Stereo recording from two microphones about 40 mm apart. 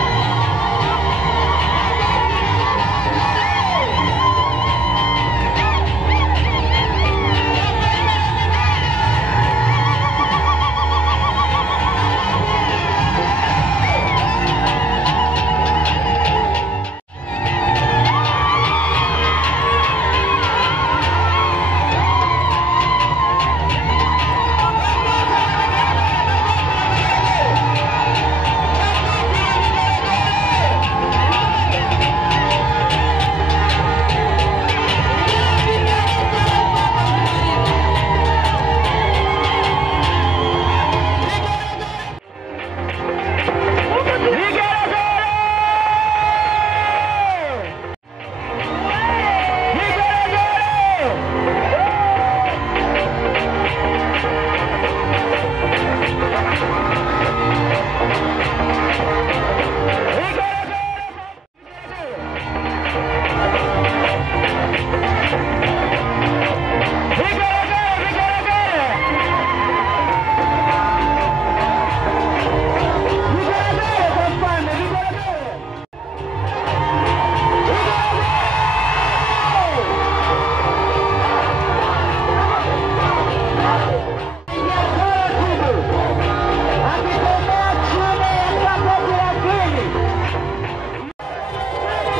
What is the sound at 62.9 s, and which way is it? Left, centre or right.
Music, centre.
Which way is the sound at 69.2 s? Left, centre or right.
Centre.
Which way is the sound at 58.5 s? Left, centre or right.
Centre.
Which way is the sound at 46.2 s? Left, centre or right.
Centre.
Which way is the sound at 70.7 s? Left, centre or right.
Centre.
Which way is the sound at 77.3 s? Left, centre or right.
Centre.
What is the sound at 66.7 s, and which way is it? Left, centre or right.
Music, centre.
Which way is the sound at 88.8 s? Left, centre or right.
Centre.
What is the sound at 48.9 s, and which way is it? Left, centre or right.
Music, centre.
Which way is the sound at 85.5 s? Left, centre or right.
Left.